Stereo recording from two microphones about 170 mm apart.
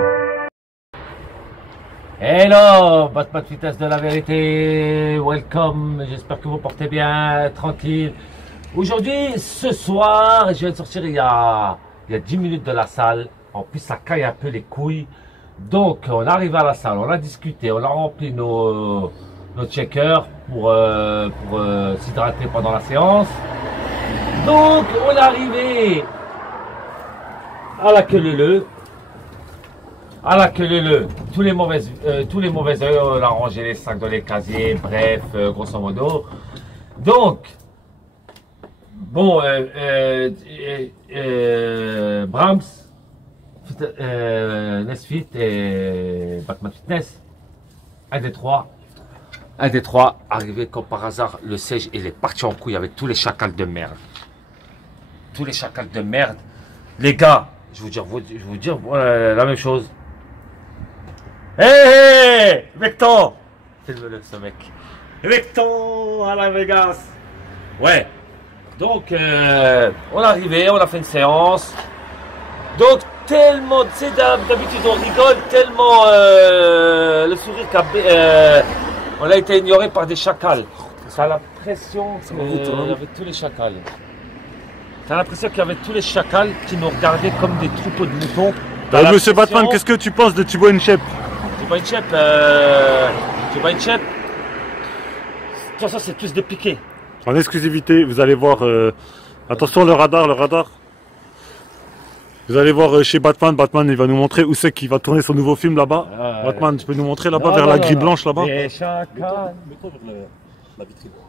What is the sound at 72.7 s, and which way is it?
Speech, 5° right (ahead or behind).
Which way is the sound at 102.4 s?
Centre (ahead or behind).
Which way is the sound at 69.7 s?
5° right (ahead or behind).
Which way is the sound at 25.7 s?
10° right (ahead or behind).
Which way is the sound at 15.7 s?
10° right (ahead or behind).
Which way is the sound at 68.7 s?
65° right (ahead or behind).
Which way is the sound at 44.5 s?
Centre (ahead or behind).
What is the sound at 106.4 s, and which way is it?
A man's voice, 5° right (ahead or behind).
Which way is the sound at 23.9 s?
55° left (ahead or behind).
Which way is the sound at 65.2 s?
60° right (ahead or behind).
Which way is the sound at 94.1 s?
70° right (ahead or behind).